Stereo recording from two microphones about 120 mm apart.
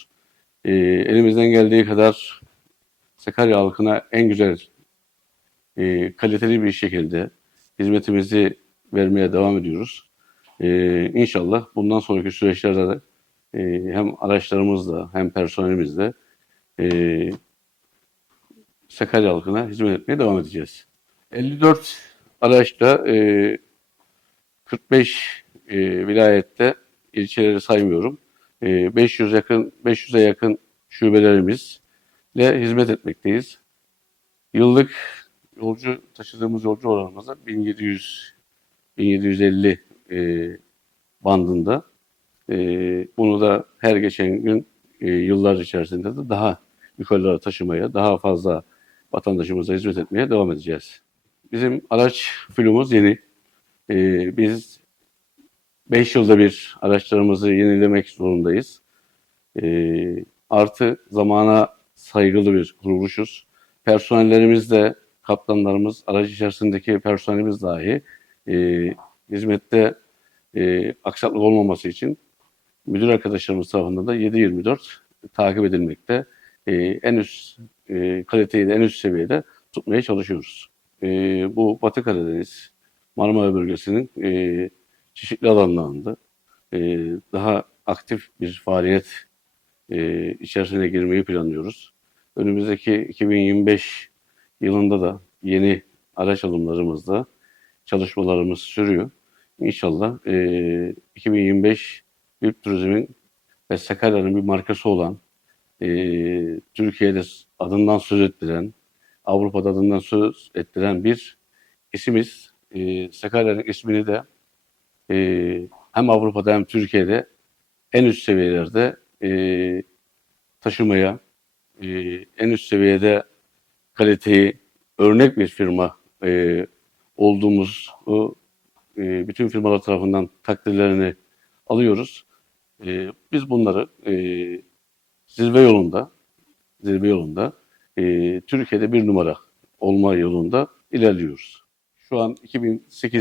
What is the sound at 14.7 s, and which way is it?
Speech, 10° right (ahead or behind).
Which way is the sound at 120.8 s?
35° right (ahead or behind).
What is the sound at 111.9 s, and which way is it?
Speech, 40° right (ahead or behind).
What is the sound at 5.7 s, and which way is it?
Speech, 25° right (ahead or behind).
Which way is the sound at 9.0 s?
35° right (ahead or behind).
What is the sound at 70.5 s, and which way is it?
Speech, 40° right (ahead or behind).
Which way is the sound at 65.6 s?
30° right (ahead or behind).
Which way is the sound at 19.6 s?
30° right (ahead or behind).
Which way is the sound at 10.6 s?
25° right (ahead or behind).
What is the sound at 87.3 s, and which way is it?
Speech, 40° right (ahead or behind).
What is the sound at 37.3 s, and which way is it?
Speech, 30° right (ahead or behind).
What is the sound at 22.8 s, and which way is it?
Speech, 30° right (ahead or behind).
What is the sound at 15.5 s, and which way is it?
Speech, 40° right (ahead or behind).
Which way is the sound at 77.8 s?
35° right (ahead or behind).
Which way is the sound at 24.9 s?
30° right (ahead or behind).